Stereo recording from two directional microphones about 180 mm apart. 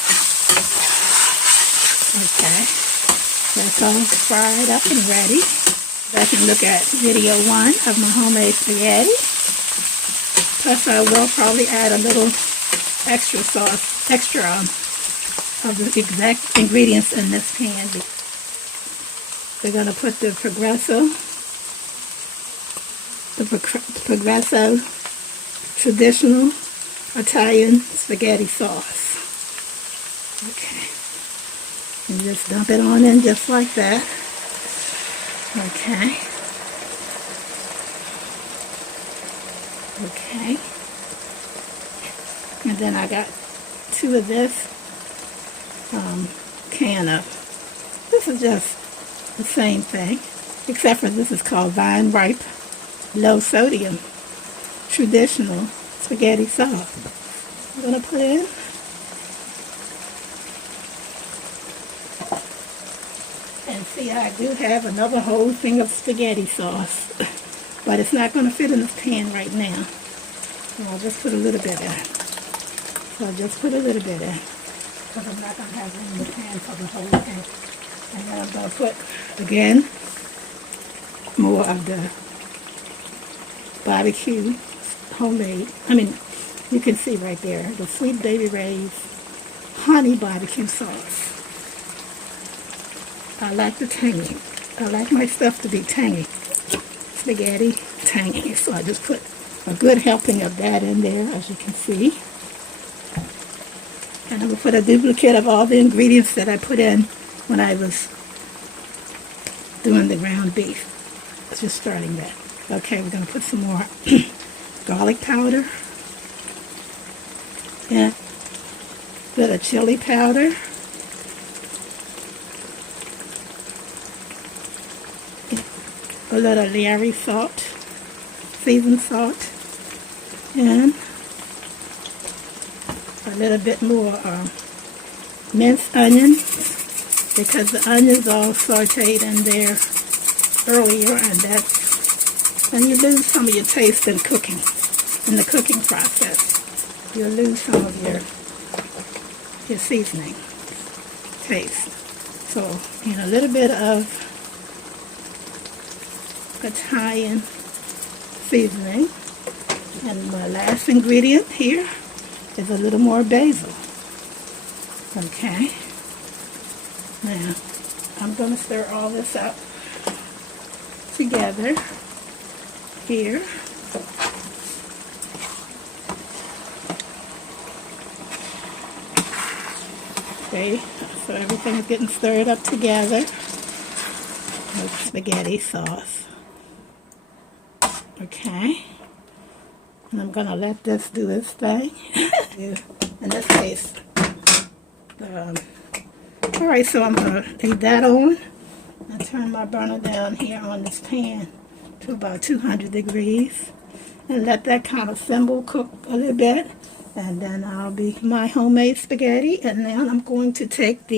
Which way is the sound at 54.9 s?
45° left (ahead or behind).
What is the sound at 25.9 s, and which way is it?
Speech, 55° left (ahead or behind).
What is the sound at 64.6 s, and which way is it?
Speech, 50° left (ahead or behind).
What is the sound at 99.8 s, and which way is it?
Speech, 45° left (ahead or behind).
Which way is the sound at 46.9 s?
45° left (ahead or behind).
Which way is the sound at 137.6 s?
55° left (ahead or behind).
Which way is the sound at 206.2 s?
40° left (ahead or behind).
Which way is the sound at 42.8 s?
45° left (ahead or behind).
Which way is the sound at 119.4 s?
40° left (ahead or behind).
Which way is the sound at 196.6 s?
65° left (ahead or behind).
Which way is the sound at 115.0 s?
50° left (ahead or behind).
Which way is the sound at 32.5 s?
55° left (ahead or behind).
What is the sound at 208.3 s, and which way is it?
Speech, 40° left (ahead or behind).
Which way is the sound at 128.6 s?
55° left (ahead or behind).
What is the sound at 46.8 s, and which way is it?
Speech, 50° left (ahead or behind).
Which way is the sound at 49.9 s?
50° left (ahead or behind).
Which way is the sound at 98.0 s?
50° left (ahead or behind).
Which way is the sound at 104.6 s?
45° left (ahead or behind).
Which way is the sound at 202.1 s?
65° left (ahead or behind).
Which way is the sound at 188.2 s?
40° left (ahead or behind).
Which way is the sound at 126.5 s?
50° left (ahead or behind).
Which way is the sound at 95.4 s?
55° left (ahead or behind).